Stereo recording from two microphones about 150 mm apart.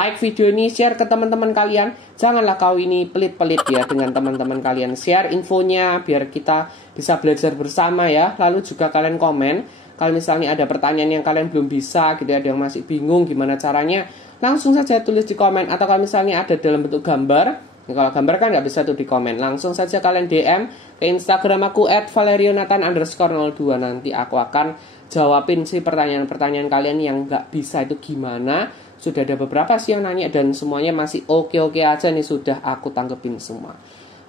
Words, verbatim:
like video ini, share ke teman-teman kalian. Janganlah kau ini pelit-pelit ya dengan teman-teman kalian. Share infonya biar kita bisa belajar bersama ya. Lalu juga kalian komen kalau misalnya ada pertanyaan yang kalian belum bisa gitu ya, ada yang masih bingung gimana caranya, langsung saja tulis di komen. Atau kalau misalnya ada dalam bentuk gambar, ya kalau gambar kan nggak bisa tuh di komen, langsung saja kalian D M ke Instagram aku at valerionathan underscore nol dua. Nanti aku akan jawabin sih pertanyaan-pertanyaan kalian yang nggak bisa itu gimana. Sudah ada beberapa sih yang nanya dan semuanya masih oke-oke aja nih, sudah aku tanggepin semua.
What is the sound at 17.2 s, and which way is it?
Speech, 45° left (ahead or behind).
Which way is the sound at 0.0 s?
45° left (ahead or behind).